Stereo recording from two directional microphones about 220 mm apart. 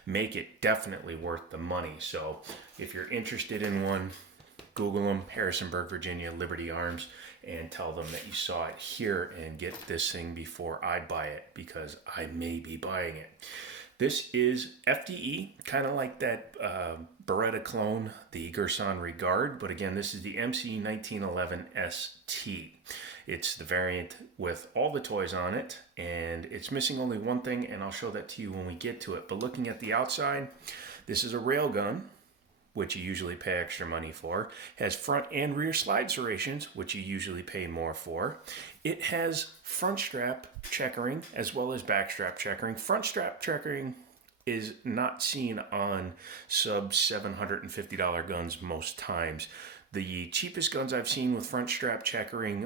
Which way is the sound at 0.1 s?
50° right (ahead or behind).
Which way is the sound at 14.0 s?
60° right (ahead or behind).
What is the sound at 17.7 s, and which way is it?
Speech, 50° right (ahead or behind).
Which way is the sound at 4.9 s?
50° right (ahead or behind).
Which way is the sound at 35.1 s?
40° right (ahead or behind).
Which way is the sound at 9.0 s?
55° right (ahead or behind).